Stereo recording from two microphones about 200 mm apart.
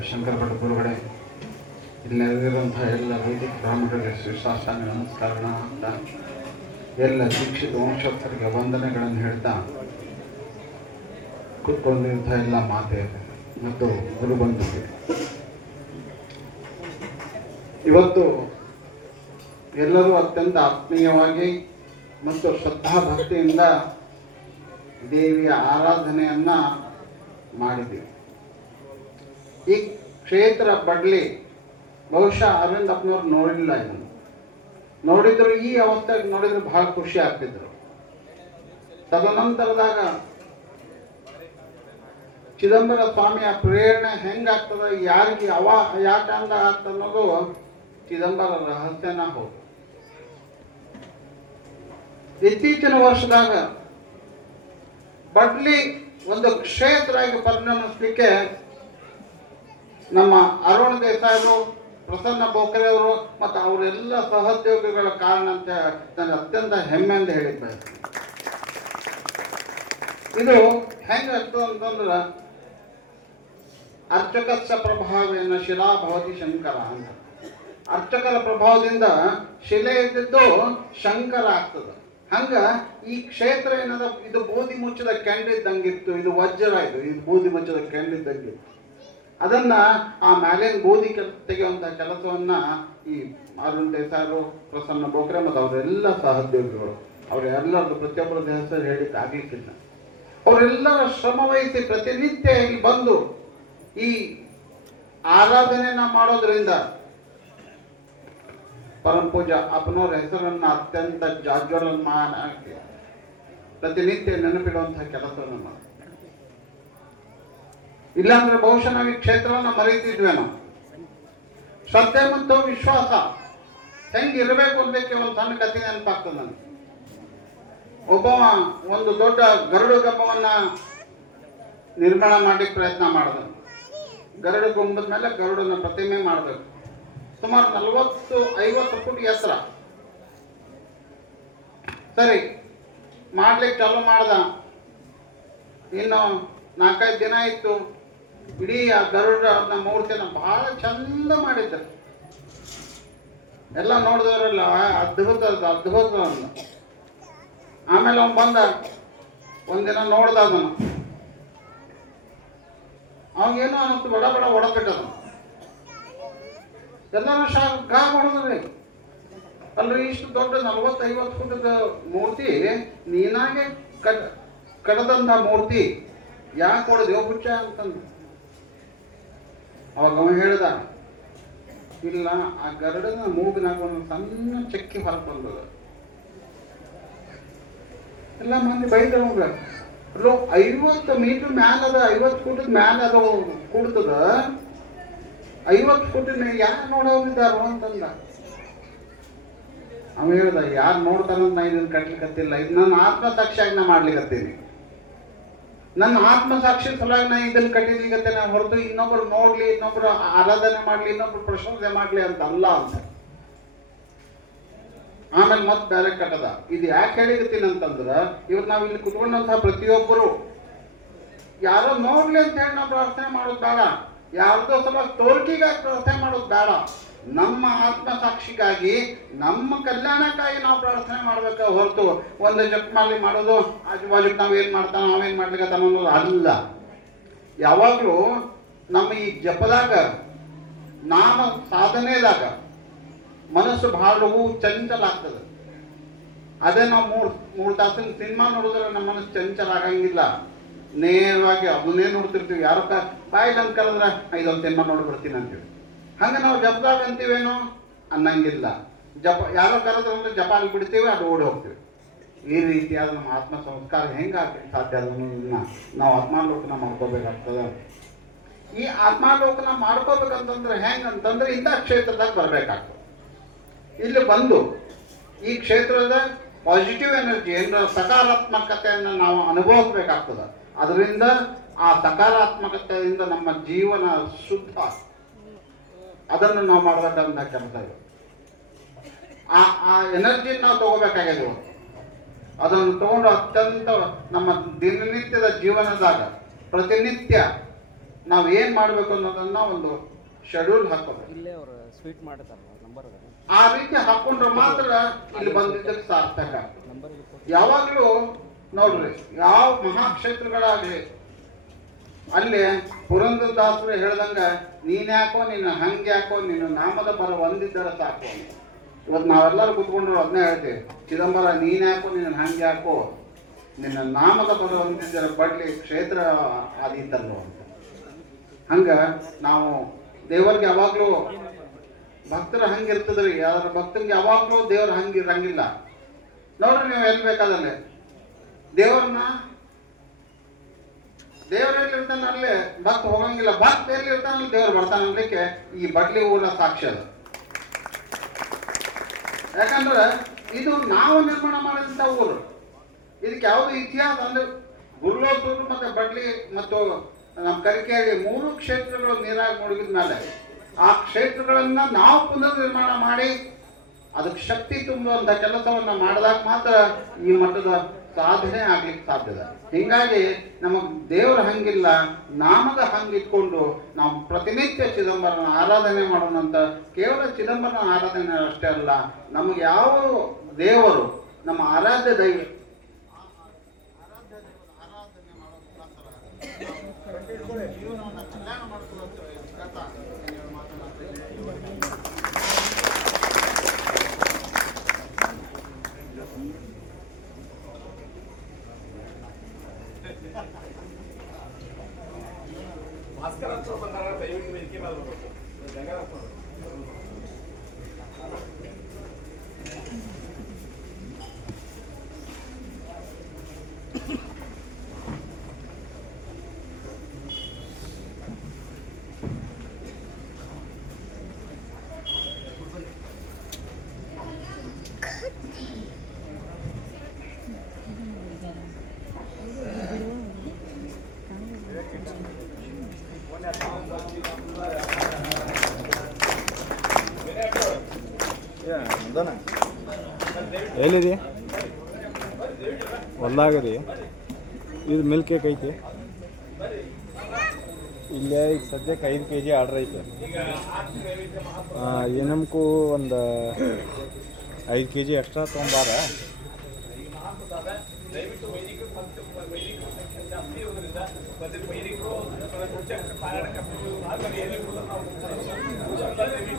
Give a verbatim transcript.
ಶಂಕರಪಟ್ಟ ಗುರುಗಳೇ, ಇಲ್ಲಿ ನೆರೆದಿರುವಂಥ ಎಲ್ಲ ವೈದಿಕ ಬ್ರಾಹ್ಮಣರಿಗೆ ಶ್ರೀಶಾಸ್ತ್ರಾಂಗ ನಮಸ್ಕಾರನ ಅಂತ ಎಲ್ಲ ಶಿಕ್ಷಿತ ವಂಶಸ್ಥರಿಗೆ ವಂದನೆಗಳನ್ನು ಹೇಳ್ತಾ ಕೂತ್ಕೊಂಡಿರುವಂಥ ಎಲ್ಲ ಮಾತೆಯರು ಮತ್ತು ಗುರುಬಂಧುಗಳು, ಇವತ್ತು ಎಲ್ಲರೂ ಅತ್ಯಂತ ಆತ್ಮೀಯವಾಗಿ ಮತ್ತು ಶ್ರದ್ಧಾಭಕ್ತಿಯಿಂದ ದೇವಿಯ ಆರಾಧನೆಯನ್ನು ಮಾಡಿದ್ದೀವಿ. ಈ ಕ್ಷೇತ್ರ ಬಡ್ಲಿ ಬಹುಶಃ ಅರವಿಂದ್ ಅಪ್ಪನವ್ರು ನೋಡಿಲ್ಲ, ಇದನ್ನು ನೋಡಿದ್ರು ಈ ಅವಸ್ಥೆಗೆ ನೋಡಿದ್ರು ಬಹಳ ಖುಷಿ ಆಗ್ತಿದ್ರು. ತದನಂತರದಾಗ ಚಿದಂಬರ ಸ್ವಾಮಿಯ ಪ್ರೇರಣೆ ಹೆಂಗಾಗ್ತದೆ, ಯಾರಿಗೆ ಅವ ಯಾಕಂದ ಆಗ್ತದೆ ಅನ್ನೋದು ಚಿದಂಬರ ರಹಸ್ಯನ ಹೋದು. ಇತ್ತೀಚಿನ ವರ್ಷದಾಗ ಬಡ್ಲಿ ಒಂದು ಕ್ಷೇತ್ರ ಆಗಿ ಪರಿಣಮಿಸಲಿಕ್ಕೆ ನಮ್ಮ ಅರುಣ್ ದೇಸಾಯಿರು, ಪ್ರಸನ್ನ ಬೋಕರೆ ಅವರು ಮತ್ತು ಅವರೆಲ್ಲ ಸಹೋದ್ಯೋಗಿಗಳ ಕಾರಣ ಅಂತ ನನಗೆ ಅತ್ಯಂತ ಹೆಮ್ಮೆಯಿಂದ ಹೇಳಿದ್ದಾರೆ. ಇದು ಹೆಂಗಾಗ್ತದೆ ಅಂತಂದ್ರೆ ಅರ್ಚಕಸ್ಯ ಪ್ರಭಾವೇನ ಶಿಲಾ ಭವತಿ ಶಂಕರ ಅಂತ. ಅರ್ಚಕರ ಪ್ರಭಾವದಿಂದ ಶಿಲೆ ಇದ್ದಿದ್ದು ಶಂಕರ ಆಗ್ತದೆ. ಹಂಗ ಈ ಕ್ಷೇತ್ರ ಏನದ, ಇದು ಬೂದಿ ಮುಚ್ಚಿದ ಕೆಂಡಿದ್ದಂಗಿತ್ತು, ಇದು ವಜ್ರ, ಇದು ಇದು ಬೂದಿ ಮುಚ್ಚಿದ ಕೆಂಡಿದ್ದಂಗಿತ್ತು. ಅದನ್ನ ಆ ಮ್ಯಾಲಿನ ಬೂದಿ ತೆಗೆಯುವಂಥ ಕೆಲಸವನ್ನ ಈ ಅರುಣ್ ದೇಸಾಯಿರು, ಪ್ರಸನ್ನ ಬೋಕರೆ ಮತ್ತು ಅವರೆಲ್ಲ ಸಹೋದ್ಯೋಗಿಗಳು, ಅವರೆಲ್ಲರದ್ದು ಪ್ರತಿಯೊಬ್ಬರದ್ದು ಹೆಸರು ಹೇಳಿಕ್ಕೆ ಆಗ್ಲಿಕ್ಕಿಲ್ಲ. ಅವರೆಲ್ಲರ ಶ್ರಮ ವಹಿಸಿ ಪ್ರತಿನಿತ್ಯ ಇಲ್ಲಿ ಬಂದು ಈ ಆರಾಧನೆಯನ್ನ ಮಾಡೋದ್ರಿಂದ ಪರಮ ಪೂಜಾ ಅಪ್ಪನವ್ರ ಹೆಸರನ್ನು ಅತ್ಯಂತ ಜಾಜ್ವಲ್ಯಮಾನ ಪ್ರತಿನಿತ್ಯ ನೆನಪಿಡುವಂತಹ ಕೆಲಸವನ್ನು ಮಾಡಿ. ಇಲ್ಲಾಂದ್ರೆ ಬಹುಶಃ ನಾವು ಈ ಕ್ಷೇತ್ರವನ್ನು ಮರೀತಿದ್ವೇನೋ. ಶ್ರದ್ಧೆ ಮತ್ತು ವಿಶ್ವಾಸ ಹೆಂಗಿರಬೇಕು ಅನ್ನೋದಕ್ಕೆ ಒಂದು ಸಣ್ಣ ಕಥೆ ನೆನಪಾಗ್ತದೆ ನನಗೆ. ಒಬ್ಬವ ಒಂದು ದೊಡ್ಡ ಗರುಡು ಗಂಬವನ್ನ ನಿರ್ಮಾಣ ಮಾಡಲಿಕ್ಕೆ ಪ್ರಯತ್ನ ಮಾಡಿದ. ಗರುಡು ಗುಂಬದ ಮೇಲೆ ಗರುಡನ ಪ್ರತಿಮೆ ಮಾಡಬೇಕು. ಸುಮಾರು ನಲವತ್ತು ಐವತ್ತು ಫುಟ್ ಎತ್ತರ. ಸರಿ ಮಾಡ್ಲಿಕ್ಕೆ ಚಾಲು ಮಾಡ್ದ. ಇನ್ನು ನಾಲ್ಕೈದು ದಿನ ಇತ್ತು. ಇಡೀ ಆ ಗರುಡನ ಮೂರ್ತಿನ ಬಹಳ ಚಂದ ಮಾಡಿದ್ದರು. ಎಲ್ಲ ನೋಡಿದವರೆಲ್ಲ ಅದ್ಭುತ ಅದ್ಭುತ ಅಂದ. ಆಮೇಲೆ ಅವನು ಬಂದ, ಒಂದಿನ ನೋಡ್ದ ಅದನ್ನು. ಅವಾಗೇನೋ ಅನ್ನಿಸ್ತು, ಬಡ ಬಡ ಹೊಡೆದ್ಬಿಟ್ಟದ. ಎಲ್ಲರೂ ಶಾಕ್ ಗಾ ಹೊಡೆದ್ರಿ. ಅಲ್ರಿ ಇಷ್ಟು ದೊಡ್ಡ ನಲ್ವತ್ತು ಐವತ್ತು ಫುಟದ ಮೂರ್ತಿ ನೀನಾಗೆ ಕಡ ಕಡದಂಥ ಮೂರ್ತಿ ಯಾಕೆ ಹೊಡೆದೇವು ಹುಚ್ಚ ಅಂತಂದು. ಅವಾಗ ಅವ ಹೇಳ್ದ, ಇಲ್ಲ ಆ ಗರುಡನ ಮೂಗಿನಾಗ ಒಂದು ಸಣ್ಣ ಚಕ್ಕಿ ಹೊರಗೆ ಬಂದದ. ಎಲ್ಲ ಮಂದಿ ಬೈದ ಅವಾಗ. ಅಲ್ಲೋ ಐವತ್ತು ಮೀಟರ್ ಮ್ಯಾಲದ, ಐವತ್ತು ಫುಟದ ಮ್ಯಾಲ ಅದು ಕೂಡ್ತದ, ಐವತ್ತು ಫುಟಿನ ಯಾರು ನೋಡೋರಿದ್ದಾರೋ ಅಂತಂದ. ಅವ ಹೇಳ್ದ, ಯಾರು ನೋಡ್ತಾರಂತ ನಾ ಇದನ್ನು ಕಟ್ಲಿಕ್ಕತ್ತಿಲ್ಲ, ಇದು ನನ್ನ ಆತ್ಮಸಾಕ್ಷಿಯಾಗಿ ನಾ ಮಾಡ್ಲಿಕ್ಕತ್ತೀನಿ. ನನ್ನ ಆತ್ಮಸಾಕ್ಷಿ ಸಲುವಾಗಿ ನಾ ಇದನ್ನು ಕಟ್ಟಿಲಿಕ್ಕತ್ತೇನೆ ಹೊರತು ಇನ್ನೊಬ್ರು ನೋಡ್ಲಿ, ಇನ್ನೊಬ್ರು ಆರಾಧನೆ ಮಾಡ್ಲಿ, ಇನ್ನೊಬ್ರು ಪ್ರಶಂಸೆ ಮಾಡ್ಲಿ ಅಂತ ಅಲ್ಲ ಅಂತ. ಆಮೇಲೆ ಮತ್ತೆ ಬೇರೆ ಕಟ್ಟದ. ಇದು ಯಾಕೆ ಹೇಳಿಕತ್ತೀನಿ ಅಂತಂದ್ರ, ಇವತ್ತು ನಾವು ಇಲ್ಲಿ ಕುತ್ಕೊಂಡಂತಹ ಪ್ರತಿಯೊಬ್ಬರು ಯಾರೋ ನೋಡ್ಲಿ ಅಂತ ಹೇಳಿ ನಾವು ಪ್ರಾರ್ಥನೆ ಮಾಡೋದು ಬೇಡ. ಯಾರ್ದೋ ಸಲ ತೋರ್ಕಿಗಾಗಿ ಪ್ರಾರ್ಥನೆ ಮಾಡೋದು ಬೇಡ. ನಮ್ಮ ಆತ್ಮಸಾಕ್ಷಿಗಾಗಿ, ನಮ್ಮ ಕಲ್ಯಾಣಕ್ಕಾಗಿ ನಾವು ಪ್ರಾರ್ಥನೆ ಮಾಡ್ಬೇಕ ಹೊರತು ಒಂದು ಜಪ್ ಮಾಡಿ ಮಾಡೋದು ಆಜು ಬಾಜುಕ್ ನಾವ್ ಏನ್ ಮಾಡ್ತಾನ ನಾವೇನ್ ಮಾಡ್ಲಿಕ್ಕತ್ತಾನ ಅನ್ನೋದು ಅಲ್ಲ. ಯಾವಾಗಲೂ ನಮ್ಮ ಈ ಜಪದಾಗ ನಾಮ ಸಾಧನೆದಾಗ ಮನಸ್ಸು ಭಾಳ ಚಂಚಲ ಆಗ್ತದೆ. ಅದೇ ನಾವು ಮೂರು ಮೂರು ತಾಸಿನ ಸಿನಿಮಾ ನೋಡಿದ್ರೆ ನಮ್ಮ ಮನಸ್ಸು ಚಂಚಲ ಆಗಂಗಿಲ್ಲ. ನೇರವಾಗಿ ಅದನ್ನೇ ನೋಡ್ತಿರ್ತೀವಿ. ಯಾರು ಬಾಯಿಲ್ ಅಂತ ಕರೆದ್ರೆ ಐದೊಂದು ಸಿನಿಮಾ ನೋಡ್ಬಿಡ್ತೀನಿ ಅಂತೀವಿ. ಹಂಗೆ ನಾವು ಜಪದಾಗ ಅಂತೀವೇನೋ ಅನ್ನಂಗಿಲ್ಲ. ಜಪ ಯಾರೋ ಕರೆದ್ರೆ ಅಂದ್ರೆ ಜಪ ಅಲ್ಲಿ ಬಿಡ್ತೀವಿ, ಅದು ಓಡಿ ಹೋಗ್ತೀವಿ. ಈ ರೀತಿಯಾದ ನಮ್ಮ ಆತ್ಮ ಸಂಸ್ಕಾರ ಹೆಂಗೆ ಸಾಧ್ಯ ಅದನ್ನ ನಾವು ಆತ್ಮಾಲೋಕನ ಮಾಡ್ಕೋಬೇಕಾಗ್ತದೆ. ಈ ಆತ್ಮಾಲೋಕನ ಮಾಡ್ಕೋಬೇಕಂತಂದ್ರೆ ಹೆಂಗಂತಂದ್ರೆ ಇಂಥ ಕ್ಷೇತ್ರದಾಗ ಬರಬೇಕಾಗ್ತದೆ. ಇಲ್ಲಿ ಬಂದು ಈ ಕ್ಷೇತ್ರದ ಪಾಸಿಟಿವ್ ಎನರ್ಜಿ ಏನರ ಸಕಾರಾತ್ಮಕತೆಯನ್ನು ನಾವು ಅನುಭವಿಸ್ಬೇಕಾಗ್ತದೆ. ಅದರಿಂದ ಆ ಸಕಾರಾತ್ಮಕತೆಯಿಂದ ನಮ್ಮ ಜೀವನ ಶುದ್ಧ, ಅದನ್ನು ನಾವು ಮಾಡಬೇಕಂತ ಕೆಲಸ ಇದೆ. ಆ ಆ ಎನರ್ಜಿ ನಾವು ತಗೋಬೇಕಾಗಿದೆ. ಅದನ್ನು ತಗೊಂಡು ಅತ್ಯಂತ ನಮ್ಮ ದಿನನಿತ್ಯದ ಜೀವನದಾಗ ಪ್ರತಿನಿತ್ಯ ನಾವು ಏನು ಮಾಡಬೇಕು ಅನ್ನೋದನ್ನ ಒಂದು ಶೆಡ್ಯೂಲ್ ಹಾಕೋಬೇಕು. ಆ ರೀತಿ ಹಾಕೊಂಡ್ರೆ ಮಾತ್ರ ಇಲ್ಲಿ ಬಂದಿದ್ದಕ್ಕೆ ಸಾರ್ಥಕ. ಯಾವಾಗಲೂ ನೋಡ್ರಿ, ಯಾವ ಮಹಾಕ್ಷೇತ್ರಗಳಾಗಲಿ ಅಲ್ಲಿ ಪುರಂದರದಾಸರು ಹೇಳ್ದಂಗ ನೀನ್ ಯಾಕೋ ನೀನು ಹಂಗೆ ಯಾಕೋ ನೀನು ನಾಮದ ಬರ ಒಂದಿದ್ದರ ಸಾಕು. ಇವತ್ತು ನಾವೆಲ್ಲರೂ ಕೂತ್ಕೊಂಡ್ರು ಅದನ್ನೇ ಹೇಳ್ತೀವಿ, ಚಿದಂಬರ ನೀನ್ ಯಾಕೋ ನೀನು ಹಂಗೆ ಯಾಕೋ ನಿನ್ನ ನಾಮದ ಬರ ಒಂದಿದ್ದರ ಬಡ್ಲಿ ಕ್ಷೇತ್ರ ಆದೀತಲ್ವ ಅಂತ. ಹಂಗ ನಾವು ದೇವರಿಗೆ ಯಾವಾಗಲೂ ಭಕ್ತರ ಹಂಗಿರ್ತದ್ರಿ. ಯಾರ ಭಕ್ತಂಗೆ ಯಾವಾಗಲೂ ದೇವ್ರ ಹಂಗಿರಂಗಿಲ್ಲ. ನೋಡ್ರಿ, ನೀವು ಎಲ್ಲಿ ಬೇಕಾದಲ್ಲಿ ದೇವ್ರನ್ನ ದೇವ್ರ ಎಲ್ಲಿರ್ತಾನ ಅಲ್ಲೇ ಭಕ್ತ ಹೋಗಂಗಿಲ್ಲ. ಭಕ್ತ ಎಲ್ಲಿರ್ತಾನಲ್ಲಿ ದೇವ್ರು ಬರ್ತಾನ ಅನ್ಲಿಕ್ಕೆ ಈ ಬಡ್ಲಿ ಊರ ಸಾಕ್ಷಿ ಅದ. ಯಾಕಂದ್ರೆ ಇದು ನಾವು ನಿರ್ಮಾಣ ಮಾಡಿದಂಥ ಊರು. ಇದಕ್ಕೆ ಯಾವುದು ಇತಿಹಾಸ ಅಂದ್ರೆ ಗುರುಲೋತೂರು ಮತ್ತೆ ಬಡ್ಲಿ ಮತ್ತು ನಮ್ಮ ಕರಿಕೇಳಿ ಮೂರು ಕ್ಷೇತ್ರಗಳು ನೀರಾಗಿ ಮುಳುಗಿದ ಮೇಲೆ ಆ ಕ್ಷೇತ್ರಗಳನ್ನ ನಾವು ಪುನರ್ ನಿರ್ಮಾಣ ಮಾಡಿ ಅದಕ್ಕೆ ಶಕ್ತಿ ತುಂಬುವಂಥ ಕೆಲಸವನ್ನ ಮಾಡಿದಾಗ ಮಾತ್ರ ಈ ಮಟ್ಟದ ಸಾಧನೆ ಆಗ್ಲಿಕ್ಕೆ ಸಾಧ್ಯದ. ಹಿಂಗಾಗಿ ನಮಗ್ ದೇವರ ಹಂಗಿಲ್ಲ, ನಾಮದ ಹಂಗಿಟ್ಕೊಂಡು ನಾವು ಪ್ರತಿನಿತ್ಯ ಚಿದಂಬರನ ಆರಾಧನೆ ಮಾಡೋಣ ಅಂತ. ಕೇವಲ ಚಿದಂಬರನ ಆರಾಧನೆ ಅಷ್ಟೇ ಅಲ್ಲ, ನಮ್ಗೆ ಯಾವ ದೇವರು ನಮ್ಮ ಆರಾಧ್ಯ ದೈವ ಆರಾಧನೆ ಮಾಡೋ ಮುಖಾಂತರ ಜೀವನವನ್ನು ಕಲ್ಯಾಣ ಮಾಡ್ಕೊಳ್ಳೋ ಮಾತನಾಡ್ತೀನಿ. ಭಾಸ್ಕರ ಬಂದಾರ ದಯವಿಟ್ಟು ವೇದಿಕೆ ಮೇಲೆ ಬರಬೇಕು. ಎಲ್ಲಿದೆ ಹೊಲ್ದಾಗರಿ ಇದು ಮಿಲ್ಕ್ ಕೇಕ್ ಐತಿ. ಇಲ್ಲೇ ಈಗ ಸದ್ಯಕ್ಕೆ ಐದು ಕೆ ಜಿ ಆರ್ಡ್ರ್ ಐತೆ. ಏನಮ್ಕು ಒಂದು ಐದು ಕೆ ಜಿ ಎಕ್ಸ್ಟ್ರಾ ತೊಗೊಂಬಾರ.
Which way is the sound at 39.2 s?
55° right (ahead or behind).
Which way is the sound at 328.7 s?
55° right (ahead or behind).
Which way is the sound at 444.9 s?
30° left (ahead or behind).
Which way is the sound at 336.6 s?
55° right (ahead or behind).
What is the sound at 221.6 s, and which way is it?
A man's voice, 55° right (ahead or behind).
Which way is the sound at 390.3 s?
55° right (ahead or behind).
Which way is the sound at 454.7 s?
25° left (ahead or behind).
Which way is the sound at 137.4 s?
55° right (ahead or behind).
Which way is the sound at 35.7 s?
55° right (ahead or behind).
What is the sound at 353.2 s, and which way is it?
A man's voice, 60° right (ahead or behind).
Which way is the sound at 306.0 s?
55° right (ahead or behind).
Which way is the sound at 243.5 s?
55° right (ahead or behind).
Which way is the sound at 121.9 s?
55° right (ahead or behind).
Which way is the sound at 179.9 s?
55° right (ahead or behind).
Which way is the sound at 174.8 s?
55° right (ahead or behind).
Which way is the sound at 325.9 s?
60° right (ahead or behind).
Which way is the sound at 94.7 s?
55° right (ahead or behind).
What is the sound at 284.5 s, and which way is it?
A man's voice, 55° right (ahead or behind).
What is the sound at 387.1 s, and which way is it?
Clip-clop, 55° right (ahead or behind).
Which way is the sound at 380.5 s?
55° right (ahead or behind).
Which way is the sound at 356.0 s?
55° right (ahead or behind).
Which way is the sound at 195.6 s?
55° right (ahead or behind).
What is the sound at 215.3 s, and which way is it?
A man's voice, 55° right (ahead or behind).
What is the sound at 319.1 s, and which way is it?
A man's voice, 55° right (ahead or behind).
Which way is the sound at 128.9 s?
55° right (ahead or behind).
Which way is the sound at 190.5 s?
55° right (ahead or behind).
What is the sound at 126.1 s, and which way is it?
A man's voice, 55° right (ahead or behind).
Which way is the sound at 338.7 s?
55° right (ahead or behind).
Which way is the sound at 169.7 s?
55° right (ahead or behind).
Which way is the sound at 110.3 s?
55° right (ahead or behind).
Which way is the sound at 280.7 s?
55° right (ahead or behind).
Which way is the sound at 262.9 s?
55° right (ahead or behind).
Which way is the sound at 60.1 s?
55° right (ahead or behind).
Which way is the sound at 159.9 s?
55° right (ahead or behind).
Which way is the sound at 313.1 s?
55° right (ahead or behind).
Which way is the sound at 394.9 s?
40° left (ahead or behind).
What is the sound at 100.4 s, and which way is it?
A man's voice, 55° right (ahead or behind).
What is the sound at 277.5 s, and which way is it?
A man's voice, 55° right (ahead or behind).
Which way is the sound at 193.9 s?
55° right (ahead or behind).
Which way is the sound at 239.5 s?
55° right (ahead or behind).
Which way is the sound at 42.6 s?
55° right (ahead or behind).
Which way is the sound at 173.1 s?
55° right (ahead or behind).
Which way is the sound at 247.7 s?
55° right (ahead or behind).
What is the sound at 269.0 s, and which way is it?
A man's voice, 55° right (ahead or behind).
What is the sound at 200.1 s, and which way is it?
A man's voice, 55° right (ahead or behind).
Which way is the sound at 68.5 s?
45° right (ahead or behind).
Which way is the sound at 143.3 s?
55° right (ahead or behind).